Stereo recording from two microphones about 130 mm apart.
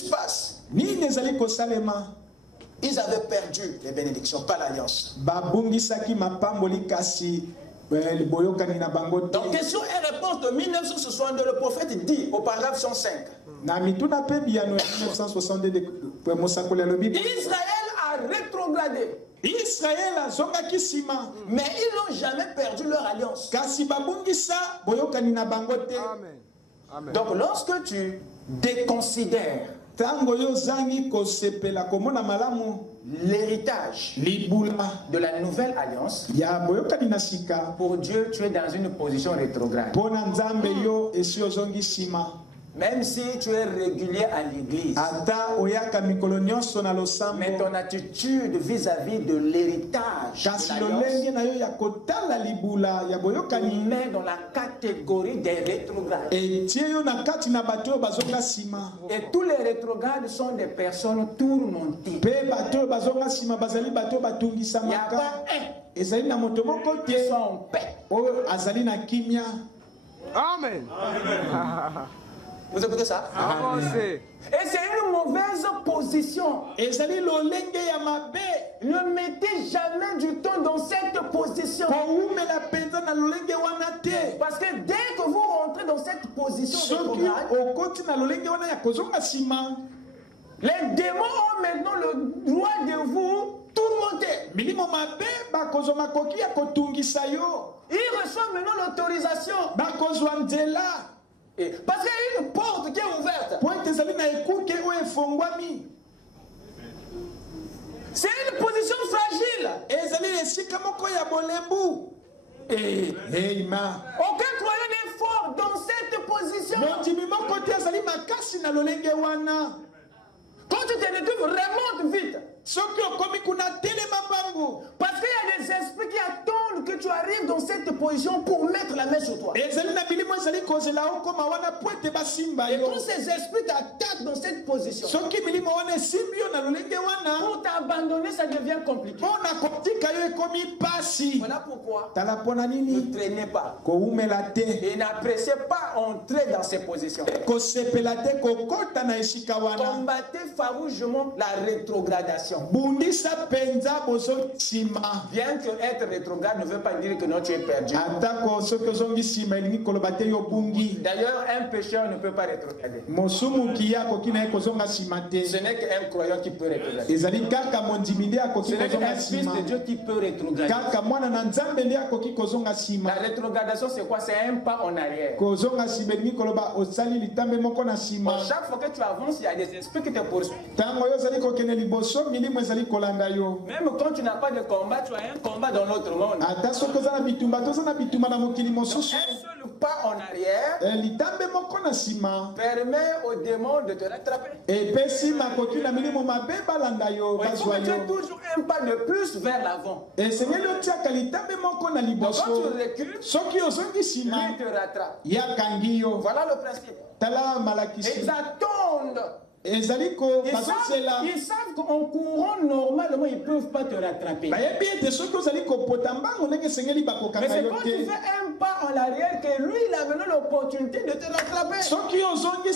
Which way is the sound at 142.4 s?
25° left (ahead or behind).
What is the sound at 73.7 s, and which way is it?
A man's voice, 5° right (ahead or behind).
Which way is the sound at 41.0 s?
30° left (ahead or behind).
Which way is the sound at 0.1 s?
25° left (ahead or behind).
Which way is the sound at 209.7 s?
35° left (ahead or behind).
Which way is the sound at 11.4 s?
25° left (ahead or behind).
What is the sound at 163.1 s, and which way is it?
A man's voice, 35° left (ahead or behind).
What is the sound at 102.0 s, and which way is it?
Speech, 30° left (ahead or behind).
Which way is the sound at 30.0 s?
25° left (ahead or behind).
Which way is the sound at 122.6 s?
35° left (ahead or behind).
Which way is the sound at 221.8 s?
35° left (ahead or behind).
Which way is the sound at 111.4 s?
20° left (ahead or behind).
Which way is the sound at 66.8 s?
30° left (ahead or behind).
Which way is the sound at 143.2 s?
55° left (ahead or behind).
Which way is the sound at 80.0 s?
70° left (ahead or behind).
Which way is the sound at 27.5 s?
25° left (ahead or behind).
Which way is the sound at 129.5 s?
30° left (ahead or behind).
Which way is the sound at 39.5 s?
65° left (ahead or behind).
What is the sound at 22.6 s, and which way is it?
Speech, 25° left (ahead or behind).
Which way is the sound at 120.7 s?
35° left (ahead or behind).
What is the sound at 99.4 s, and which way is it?
Speech, 35° left (ahead or behind).